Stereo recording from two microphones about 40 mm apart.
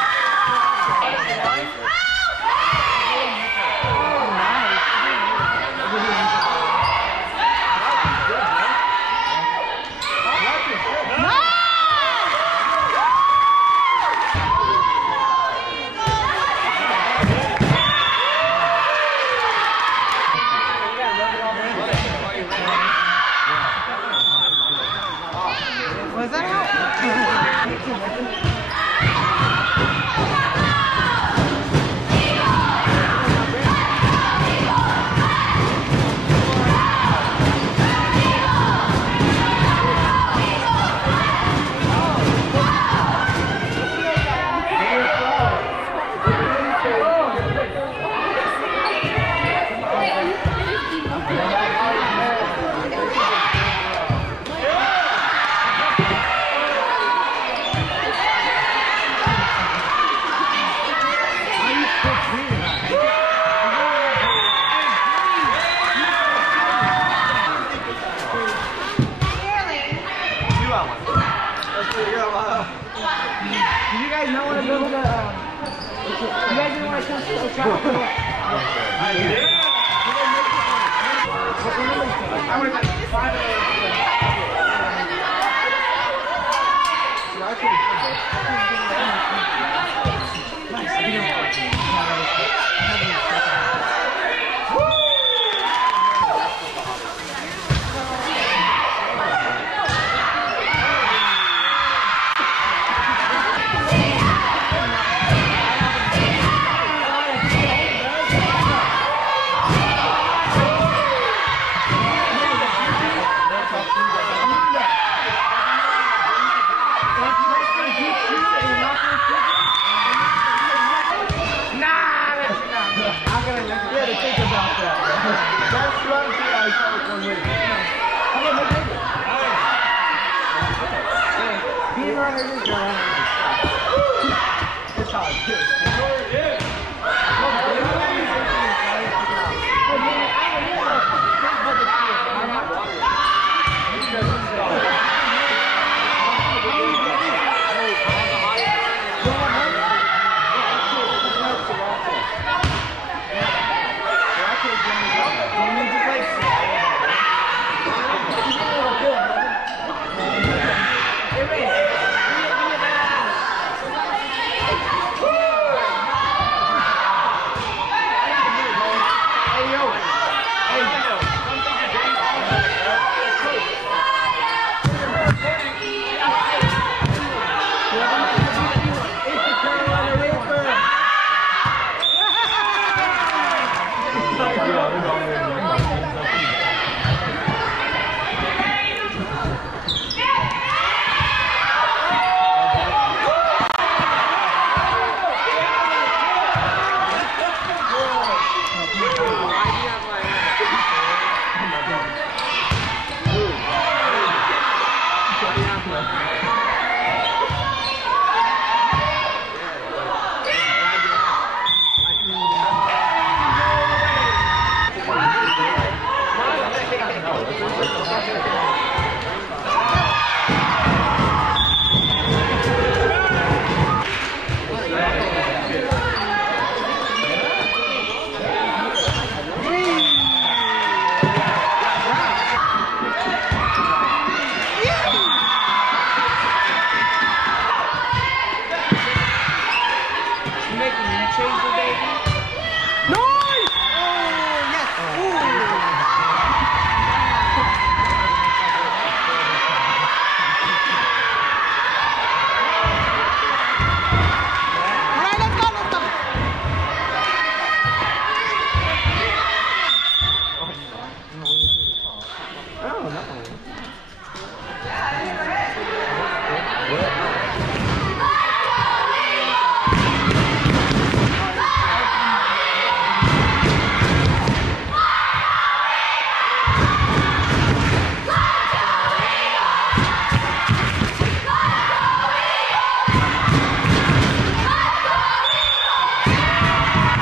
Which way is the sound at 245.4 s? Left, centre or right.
Centre.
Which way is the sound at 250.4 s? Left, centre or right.
Centre.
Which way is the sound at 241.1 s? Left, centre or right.
Left.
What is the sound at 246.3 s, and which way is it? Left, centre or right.
Skidding, left.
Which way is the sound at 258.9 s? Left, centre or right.
Centre.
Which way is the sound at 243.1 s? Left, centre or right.
Centre.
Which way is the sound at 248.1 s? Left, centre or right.
Left.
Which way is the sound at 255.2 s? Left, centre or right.
Centre.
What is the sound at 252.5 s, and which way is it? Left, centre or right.
Heart sounds, left.